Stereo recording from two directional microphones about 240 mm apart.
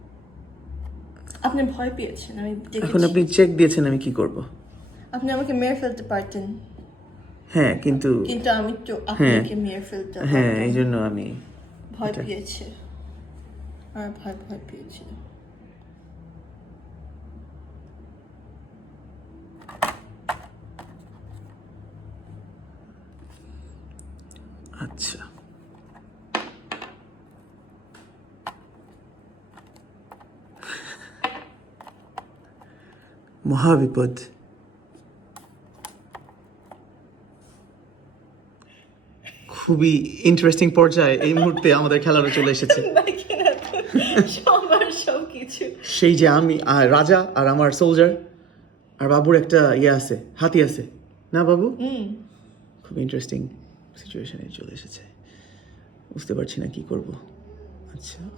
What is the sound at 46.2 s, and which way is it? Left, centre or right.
Speech, left.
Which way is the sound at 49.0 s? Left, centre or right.
Left.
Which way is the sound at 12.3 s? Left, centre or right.
Right.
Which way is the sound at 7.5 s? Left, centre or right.
Centre.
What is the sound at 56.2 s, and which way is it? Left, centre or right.
Speech, left.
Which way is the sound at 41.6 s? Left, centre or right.
Left.